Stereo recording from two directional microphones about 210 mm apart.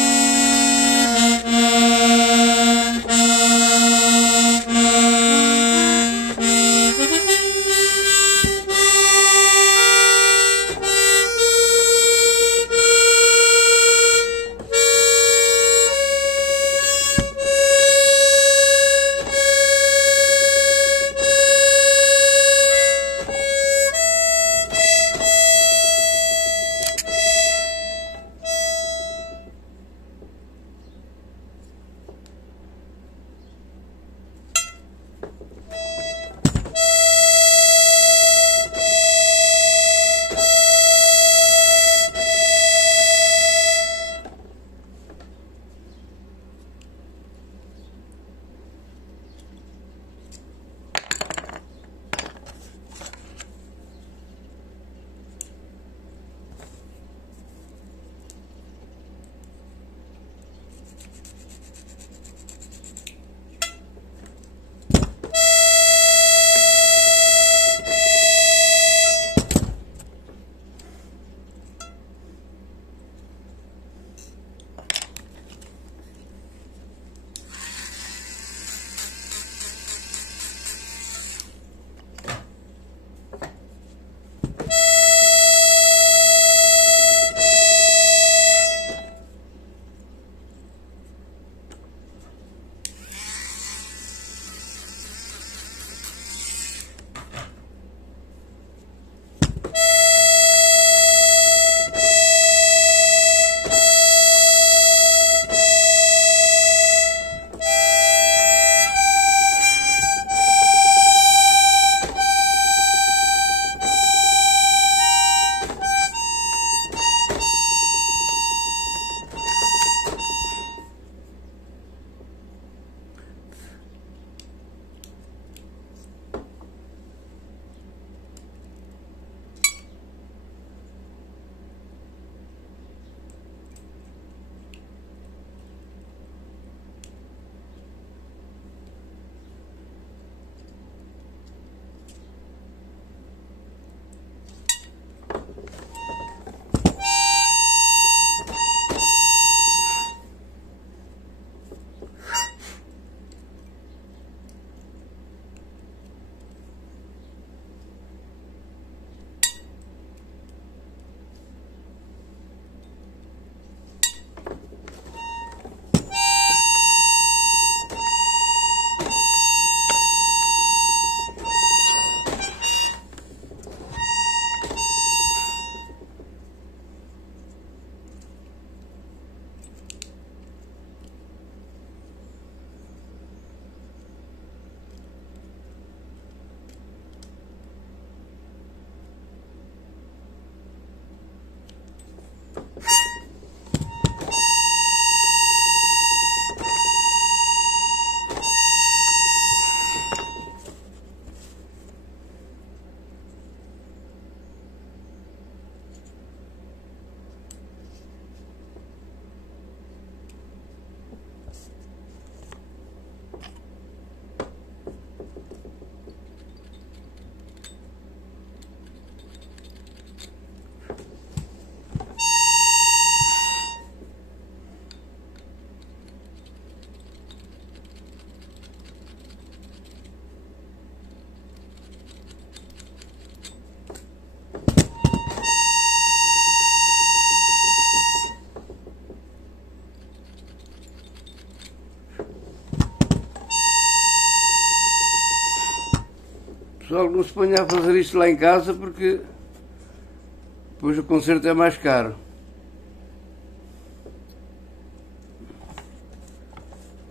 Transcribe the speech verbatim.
Pessoal, não se ponha a fazer isto lá em casa porque depois o concerto é mais caro.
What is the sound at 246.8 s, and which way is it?
A man's voice, 5° right (ahead or behind).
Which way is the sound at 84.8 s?
25° left (ahead or behind).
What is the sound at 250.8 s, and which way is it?
A man's voice, 5° right (ahead or behind).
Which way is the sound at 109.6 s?
40° left (ahead or behind).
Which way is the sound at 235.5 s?
5° left (ahead or behind).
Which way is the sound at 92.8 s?
40° right (ahead or behind).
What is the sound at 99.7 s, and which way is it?
Music, 25° left (ahead or behind).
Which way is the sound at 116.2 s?
35° left (ahead or behind).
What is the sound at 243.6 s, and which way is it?
Music, 5° left (ahead or behind).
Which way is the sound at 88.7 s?
35° left (ahead or behind).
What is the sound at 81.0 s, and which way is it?
Printer, 20° right (ahead or behind).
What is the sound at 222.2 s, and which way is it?
Harmonica, centre (ahead or behind).